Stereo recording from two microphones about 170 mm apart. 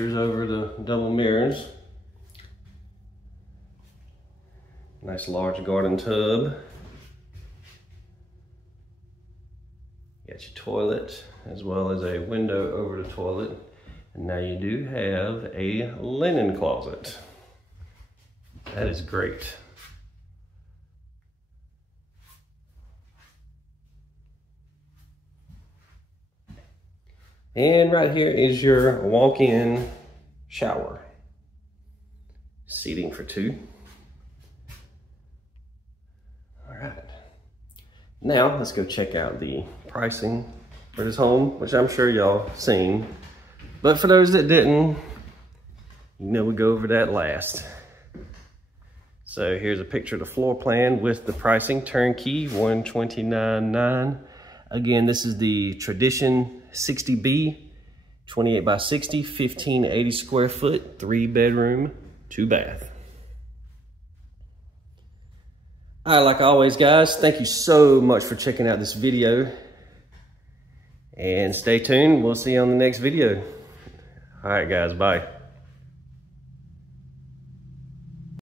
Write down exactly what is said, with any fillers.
Here's over the double mirrors. Nice large garden tub. Got your toilet as well as a window over the toilet. And now you do have a linen closet. That is great. And right here is your walk-in shower. Seating for two. All right. Now let's go check out the pricing for this home, which I'm sure y'all seen. But for those that didn't, you know we go over that last. So here's a picture of the floor plan with the pricing. Turnkey, one twenty-nine nine. Again, this is the Tradition sixty B, twenty-eight by sixty, fifteen eighty square foot, three bedroom, two bath. All right, like always, guys, thank you so much for checking out this video. And stay tuned. We'll see you on the next video. All right, guys, bye.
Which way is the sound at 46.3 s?
15° right (ahead or behind).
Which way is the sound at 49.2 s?
5° right (ahead or behind).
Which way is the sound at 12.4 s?
15° right (ahead or behind).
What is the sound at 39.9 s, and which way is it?
Speech, 10° right (ahead or behind).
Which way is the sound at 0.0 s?
20° left (ahead or behind).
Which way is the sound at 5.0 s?
10° left (ahead or behind).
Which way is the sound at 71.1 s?
15° right (ahead or behind).